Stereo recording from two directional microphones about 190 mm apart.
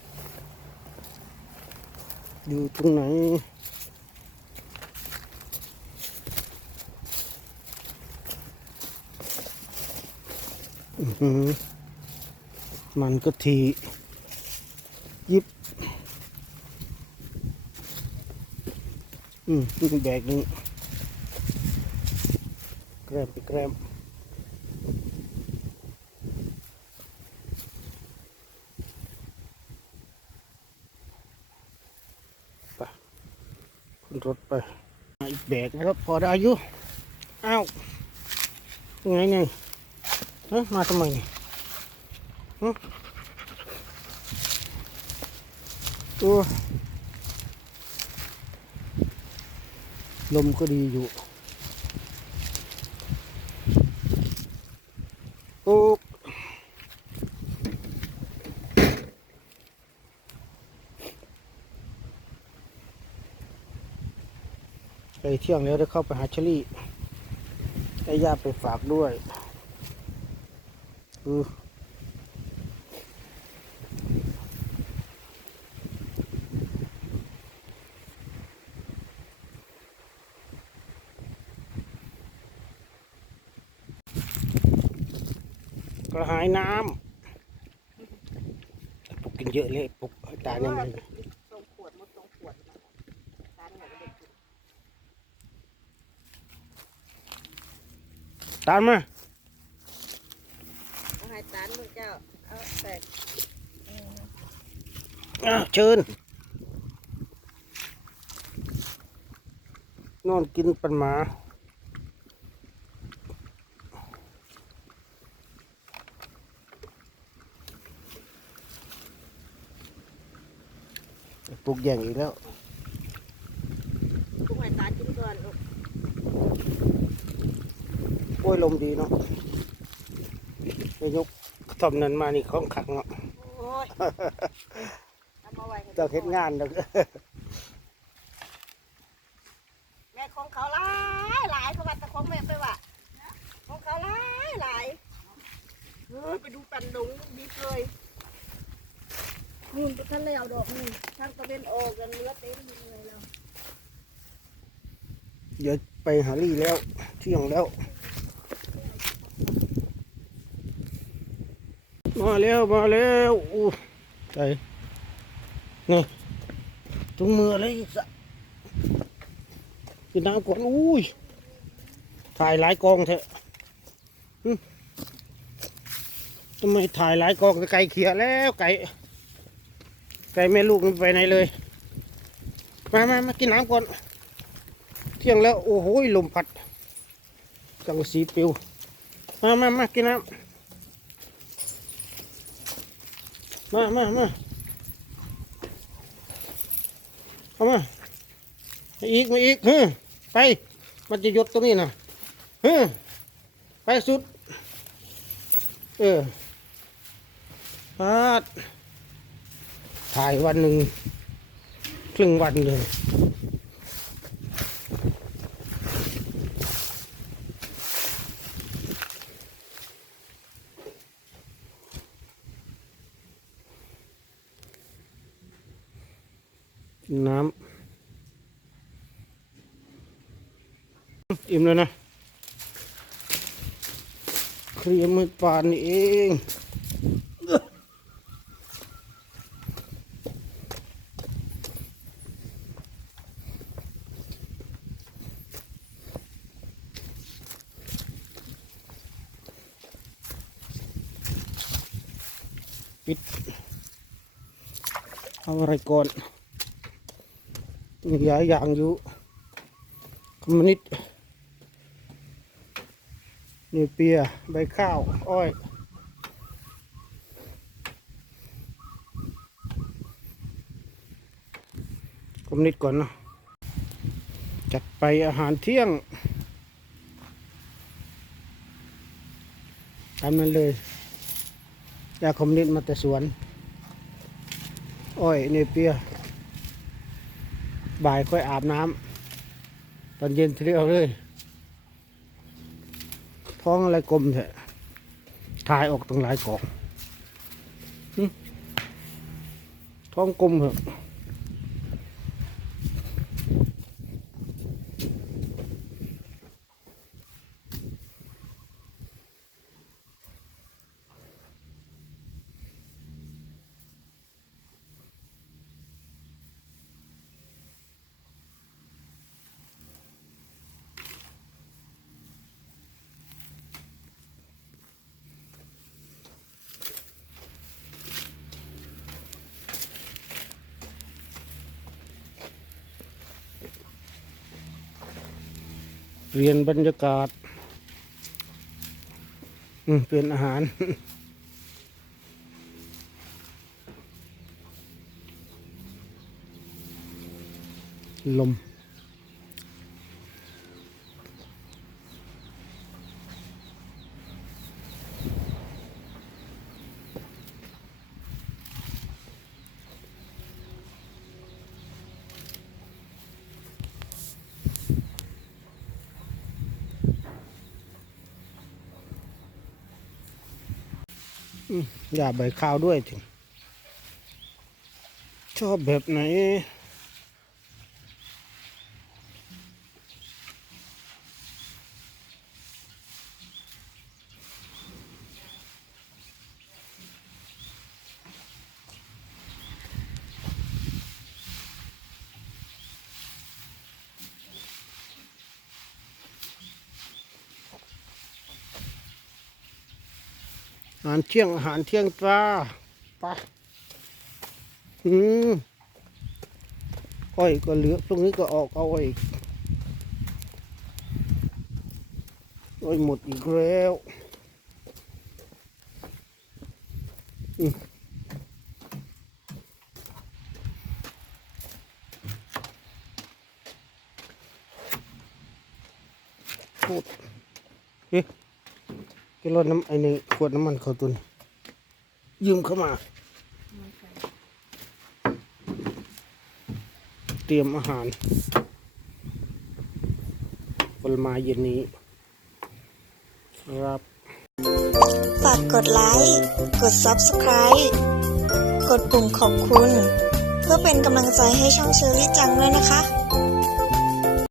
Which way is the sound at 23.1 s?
15° left (ahead or behind).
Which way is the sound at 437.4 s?
Centre (ahead or behind).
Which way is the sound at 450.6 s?
40° right (ahead or behind).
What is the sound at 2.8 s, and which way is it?
Speech, 20° left (ahead or behind).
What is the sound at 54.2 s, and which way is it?
Boat, 15° right (ahead or behind).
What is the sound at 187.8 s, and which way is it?
Speech, 25° left (ahead or behind).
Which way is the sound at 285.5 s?
10° left (ahead or behind).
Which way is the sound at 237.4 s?
25° left (ahead or behind).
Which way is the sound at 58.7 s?
60° right (ahead or behind).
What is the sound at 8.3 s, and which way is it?
Clip-clop, 15° right (ahead or behind).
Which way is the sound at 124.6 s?
50° left (ahead or behind).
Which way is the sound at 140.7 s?
35° left (ahead or behind).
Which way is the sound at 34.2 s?
10° right (ahead or behind).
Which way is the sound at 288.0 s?
10° left (ahead or behind).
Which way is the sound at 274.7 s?
10° left (ahead or behind).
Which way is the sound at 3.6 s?
25° right (ahead or behind).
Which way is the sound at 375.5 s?
20° left (ahead or behind).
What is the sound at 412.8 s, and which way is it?
Speech, 15° left (ahead or behind).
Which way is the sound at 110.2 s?
10° left (ahead or behind).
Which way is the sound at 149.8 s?
50° right (ahead or behind).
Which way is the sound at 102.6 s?
5° right (ahead or behind).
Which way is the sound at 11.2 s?
20° left (ahead or behind).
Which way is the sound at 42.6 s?
10° left (ahead or behind).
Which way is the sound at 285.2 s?
25° left (ahead or behind).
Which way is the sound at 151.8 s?
50° right (ahead or behind).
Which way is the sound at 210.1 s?
20° left (ahead or behind).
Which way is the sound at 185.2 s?
25° left (ahead or behind).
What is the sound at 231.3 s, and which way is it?
Speech, 5° right (ahead or behind).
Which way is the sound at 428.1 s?
5° left (ahead or behind).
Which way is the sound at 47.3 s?
25° right (ahead or behind).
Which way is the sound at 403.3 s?
25° right (ahead or behind).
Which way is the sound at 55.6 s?
Centre (ahead or behind).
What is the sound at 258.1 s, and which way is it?
Speech, 20° left (ahead or behind).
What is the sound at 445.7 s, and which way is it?
Speech, 40° right (ahead or behind).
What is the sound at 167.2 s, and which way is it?
Speech, 30° left (ahead or behind).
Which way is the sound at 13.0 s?
30° left (ahead or behind).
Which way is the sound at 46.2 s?
20° right (ahead or behind).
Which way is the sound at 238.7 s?
15° right (ahead or behind).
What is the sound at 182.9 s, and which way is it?
Speech, 25° left (ahead or behind).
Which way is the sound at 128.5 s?
15° left (ahead or behind).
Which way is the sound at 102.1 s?
30° left (ahead or behind).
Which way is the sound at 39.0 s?
10° left (ahead or behind).